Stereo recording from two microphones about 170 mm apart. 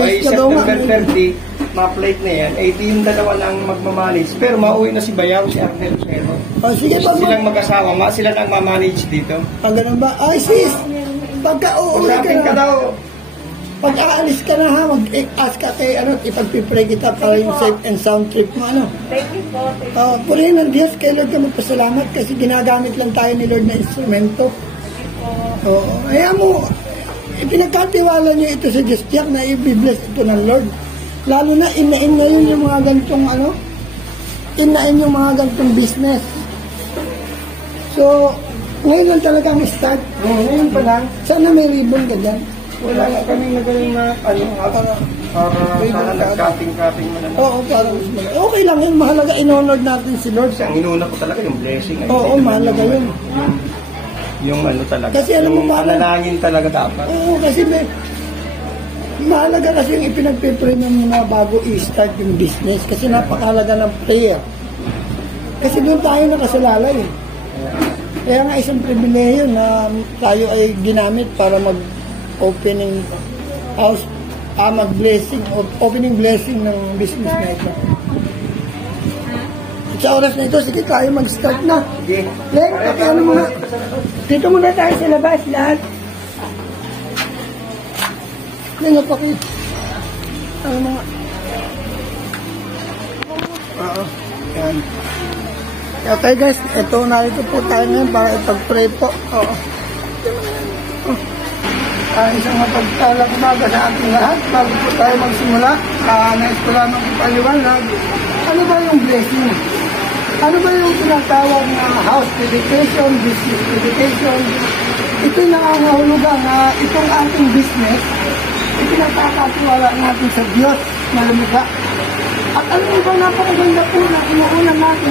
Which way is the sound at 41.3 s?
35° right (ahead or behind).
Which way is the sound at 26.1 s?
55° right (ahead or behind).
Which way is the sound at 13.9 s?
45° right (ahead or behind).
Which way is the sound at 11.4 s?
60° right (ahead or behind).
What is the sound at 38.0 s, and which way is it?
A woman's voice, 35° right (ahead or behind).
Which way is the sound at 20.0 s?
45° right (ahead or behind).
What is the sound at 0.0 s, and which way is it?
Speech, 30° right (ahead or behind).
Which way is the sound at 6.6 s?
35° right (ahead or behind).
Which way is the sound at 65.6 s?
45° right (ahead or behind).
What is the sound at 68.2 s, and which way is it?
A woman's voice, 50° right (ahead or behind).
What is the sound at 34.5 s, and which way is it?
A woman's voice, 25° right (ahead or behind).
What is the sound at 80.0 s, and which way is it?
A woman's voice, 35° right (ahead or behind).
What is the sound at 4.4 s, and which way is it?
Speech, 25° right (ahead or behind).